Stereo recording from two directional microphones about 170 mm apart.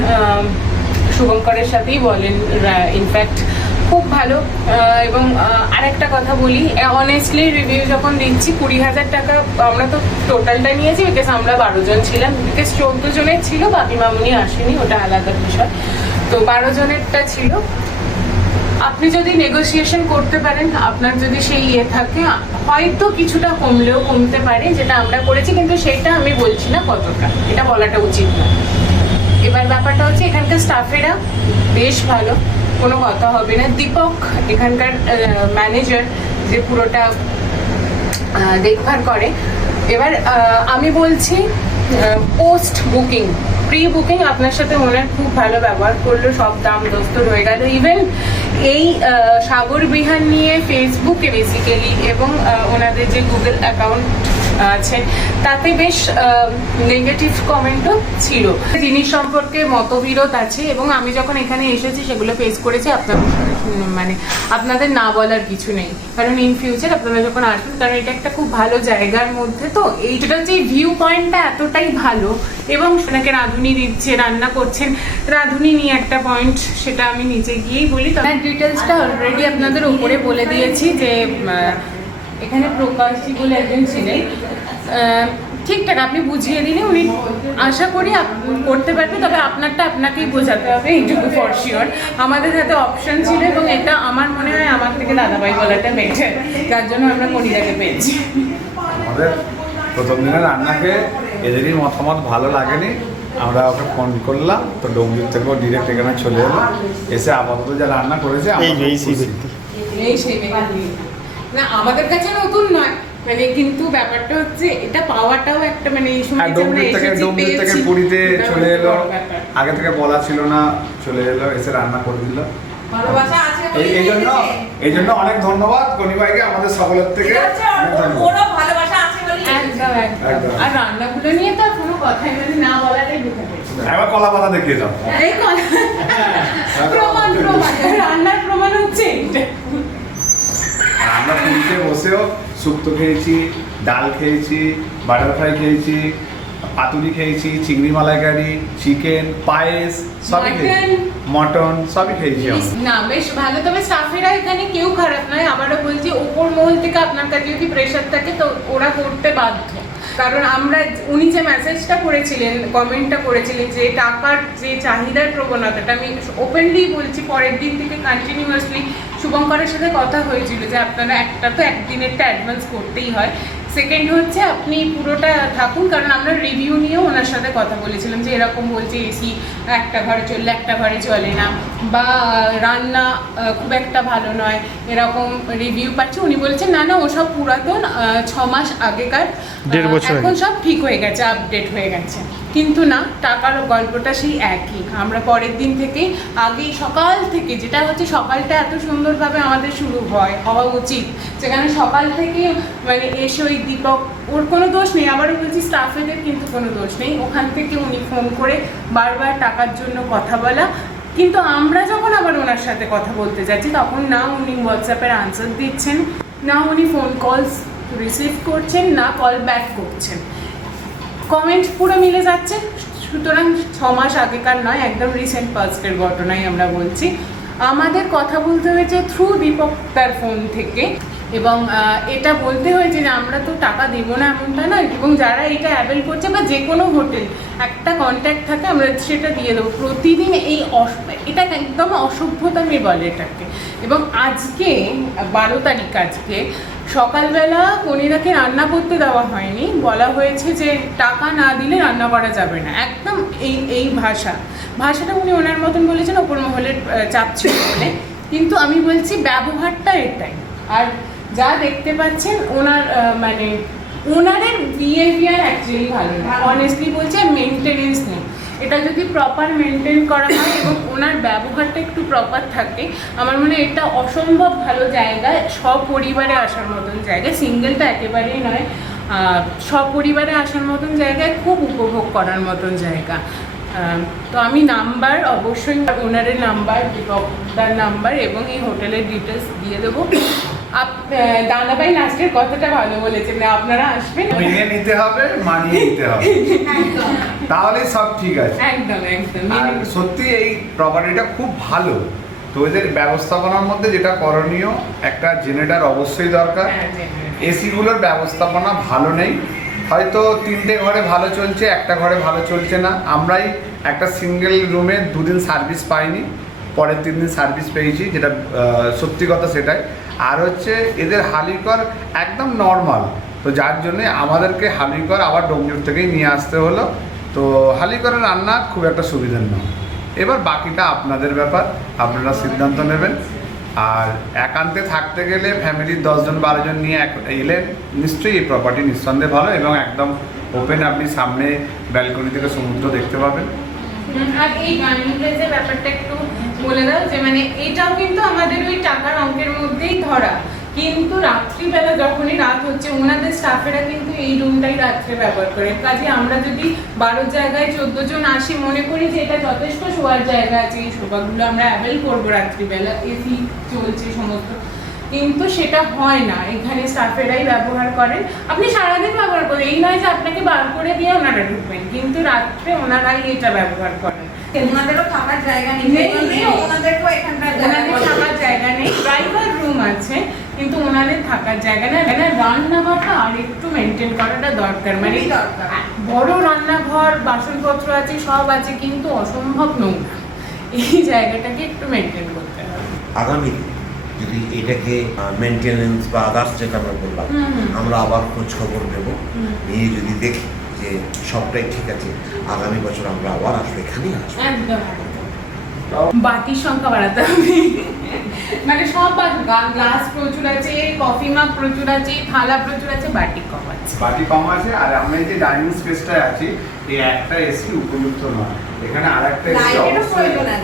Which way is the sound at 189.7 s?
Centre (ahead or behind).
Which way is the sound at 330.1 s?
5° right (ahead or behind).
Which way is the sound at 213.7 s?
10° right (ahead or behind).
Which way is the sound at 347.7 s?
Centre (ahead or behind).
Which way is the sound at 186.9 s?
Centre (ahead or behind).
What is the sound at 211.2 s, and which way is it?
A woman's voice, 10° right (ahead or behind).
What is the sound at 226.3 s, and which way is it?
A woman's voice, 10° right (ahead or behind).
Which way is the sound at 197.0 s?
Centre (ahead or behind).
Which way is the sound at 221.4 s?
10° right (ahead or behind).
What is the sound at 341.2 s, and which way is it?
A man's voice, 10° right (ahead or behind).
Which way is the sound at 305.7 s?
5° right (ahead or behind).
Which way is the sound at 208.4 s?
15° right (ahead or behind).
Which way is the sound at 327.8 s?
Centre (ahead or behind).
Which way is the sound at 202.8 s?
10° right (ahead or behind).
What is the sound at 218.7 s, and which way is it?
A woman's voice, 10° right (ahead or behind).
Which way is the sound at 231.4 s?
5° right (ahead or behind).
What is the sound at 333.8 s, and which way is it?
A man's voice, 5° right (ahead or behind).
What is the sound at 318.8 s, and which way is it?
A man's voice, 5° right (ahead or behind).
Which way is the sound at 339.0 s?
10° right (ahead or behind).